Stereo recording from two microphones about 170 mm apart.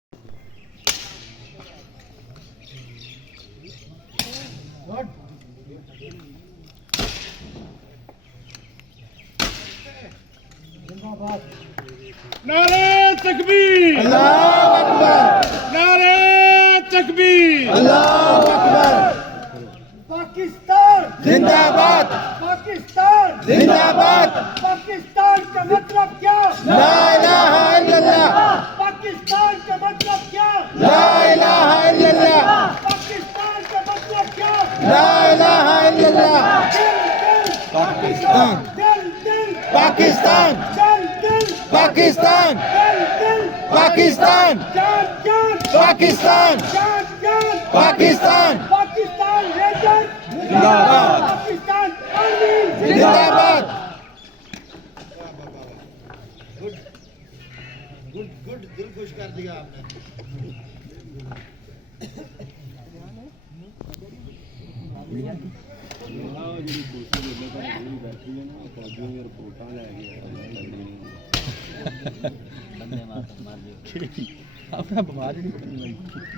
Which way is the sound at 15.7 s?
75° right (ahead or behind).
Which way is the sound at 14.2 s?
50° left (ahead or behind).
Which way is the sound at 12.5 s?
65° right (ahead or behind).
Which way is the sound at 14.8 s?
50° left (ahead or behind).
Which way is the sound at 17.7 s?
50° left (ahead or behind).